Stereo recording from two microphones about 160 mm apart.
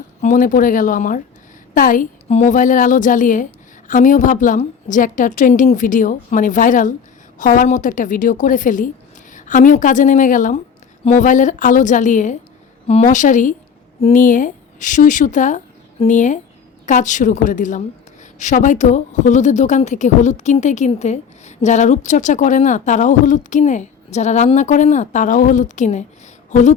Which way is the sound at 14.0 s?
55° left (ahead or behind).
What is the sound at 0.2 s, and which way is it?
A woman's voice, 55° left (ahead or behind).